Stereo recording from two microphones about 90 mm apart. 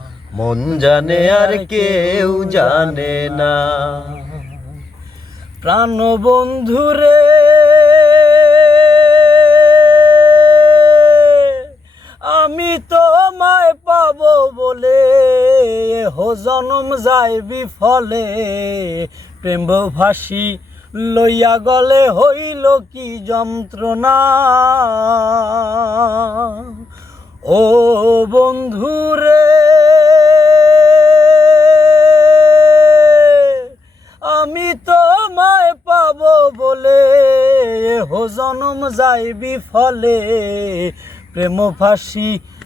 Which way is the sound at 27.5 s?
40° right (ahead or behind).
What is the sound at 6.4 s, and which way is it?
Music, 80° right.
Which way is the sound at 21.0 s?
40° right (ahead or behind).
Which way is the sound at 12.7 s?
35° right (ahead or behind).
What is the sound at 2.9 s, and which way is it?
Mantra, 15° left (ahead or behind).